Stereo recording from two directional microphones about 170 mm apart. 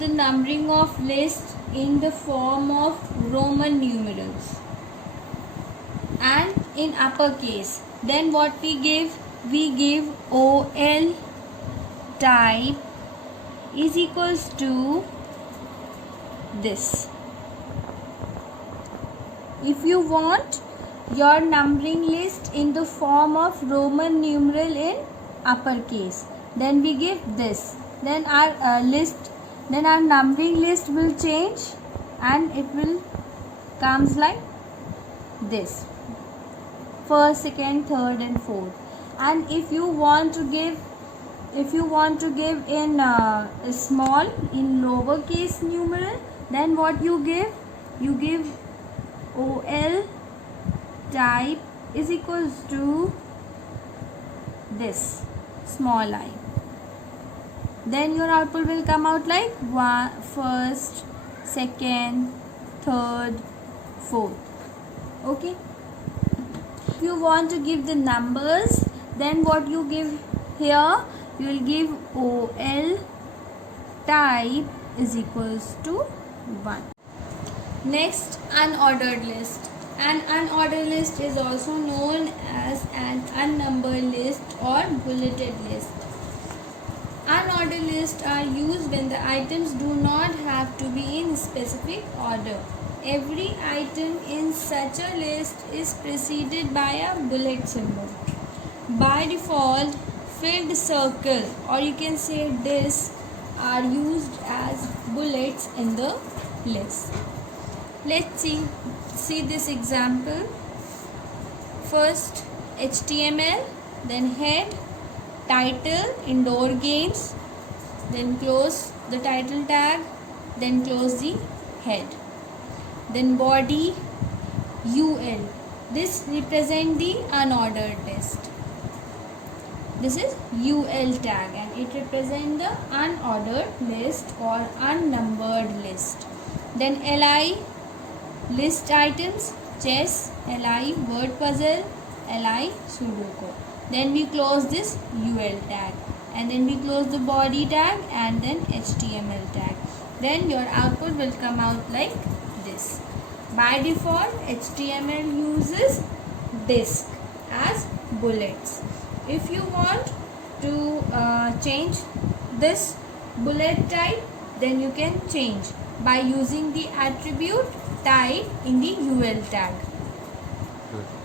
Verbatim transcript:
The numbering of lists in the form of Roman numerals and in uppercase. Then what we give? We give O L type is equals to this. If you want your numbering list in the form of Roman numeral in uppercase, then we give this. Then our uh, list Then our numbering list will change and it will comes like this. First, second, third and fourth. And if you want to give, if you want to give in uh, small, in lowercase numeral, then what you give? You give O L type is equals to this small I. Then your output will come out like one, first, second, third, fourth. Okay. If you want to give the numbers, then what you give here? You will give O L type is equals to one. Next, unordered list. An unordered list is also known as an unnumbered list or bulleted list. Unordered lists are used when the items do not have to be in specific order. Every item in such a list is preceded by a bullet symbol. By default, filled circle or you can say discs are used as bullets in the list. Let's see, see this example. First, H T M L, then head, title, indoor games, then close the title tag, then close the head. Then body, U L. This represent the unordered list. This is U L tag and it represent the unordered list or unnumbered list. Then L I, list items, chess, L I, word puzzle, L I, Sudoku. Then we close this U L tag and then we close the body tag and then H T M L tag. Then your output will come out like this. By default, H T M L uses disk as bullets. If you want to uh, change this bullet type, then you can change by using the attribute type in the U L tag.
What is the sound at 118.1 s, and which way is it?
A woman's voice, 45° right (ahead or behind).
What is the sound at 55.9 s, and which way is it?
A woman's voice, 15° right (ahead or behind).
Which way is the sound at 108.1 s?
45° right (ahead or behind).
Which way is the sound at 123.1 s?
45° right (ahead or behind).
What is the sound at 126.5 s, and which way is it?
A woman's voice, 45° right (ahead or behind).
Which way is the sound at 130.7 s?
40° right (ahead or behind).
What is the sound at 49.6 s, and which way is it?
A woman's voice, 15° right (ahead or behind).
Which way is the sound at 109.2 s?
60° right (ahead or behind).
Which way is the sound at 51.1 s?
15° right (ahead or behind).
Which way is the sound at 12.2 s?
50° right (ahead or behind).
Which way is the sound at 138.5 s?
45° right (ahead or behind).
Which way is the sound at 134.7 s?
40° right (ahead or behind).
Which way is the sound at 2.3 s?
50° right (ahead or behind).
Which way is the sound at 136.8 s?
45° right (ahead or behind).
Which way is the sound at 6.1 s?
50° right (ahead or behind).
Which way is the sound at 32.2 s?
20° right (ahead or behind).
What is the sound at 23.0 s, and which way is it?
A woman's voice, 25° right (ahead or behind).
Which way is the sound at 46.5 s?
20° right (ahead or behind).